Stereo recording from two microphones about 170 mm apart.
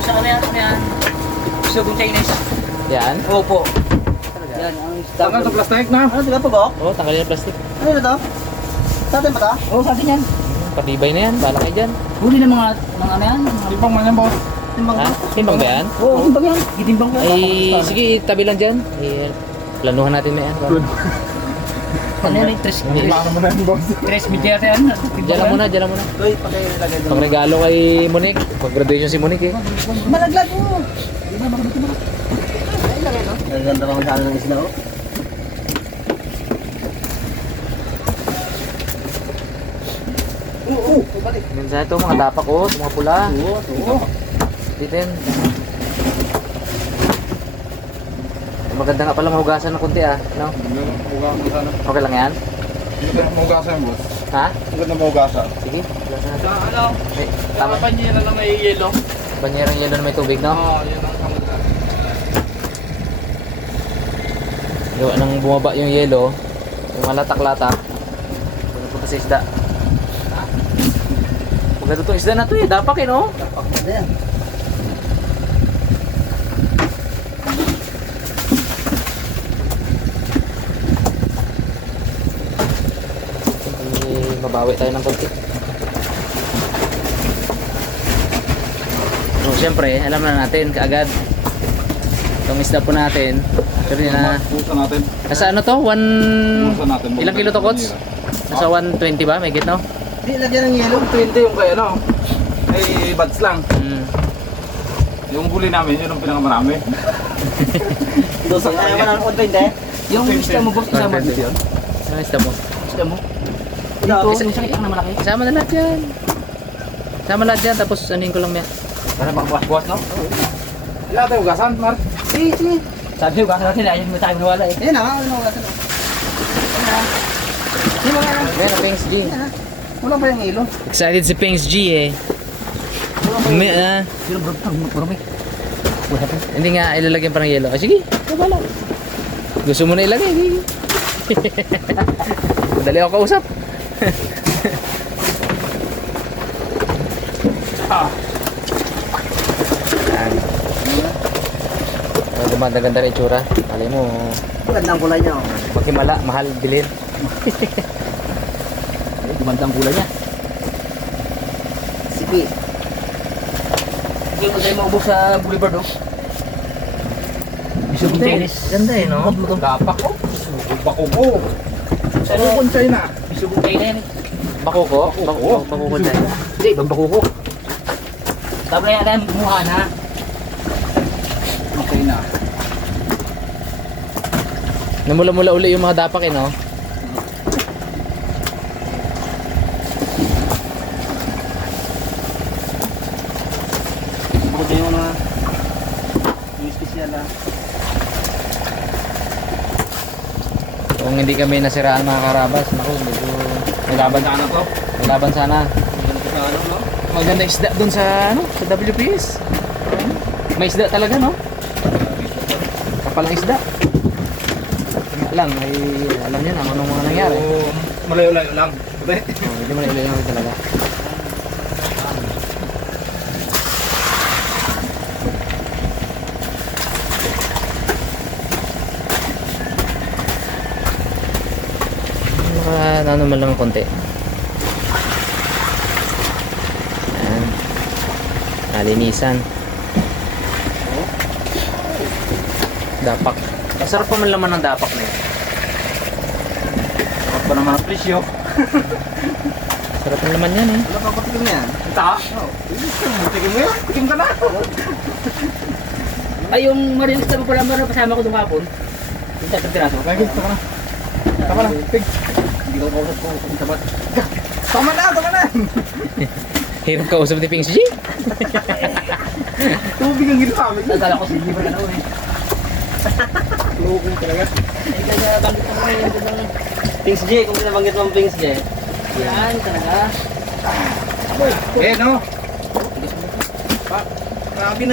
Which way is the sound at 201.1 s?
20° right (ahead or behind).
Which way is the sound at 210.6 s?
20° right (ahead or behind).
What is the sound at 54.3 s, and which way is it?
Speech, 20° right (ahead or behind).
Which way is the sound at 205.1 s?
25° right (ahead or behind).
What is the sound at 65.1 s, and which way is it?
Speech, 25° right (ahead or behind).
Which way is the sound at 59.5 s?
25° right (ahead or behind).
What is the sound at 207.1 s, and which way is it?
Speech, 25° right (ahead or behind).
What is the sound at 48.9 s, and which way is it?
Speech, 20° right (ahead or behind).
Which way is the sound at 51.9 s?
20° right (ahead or behind).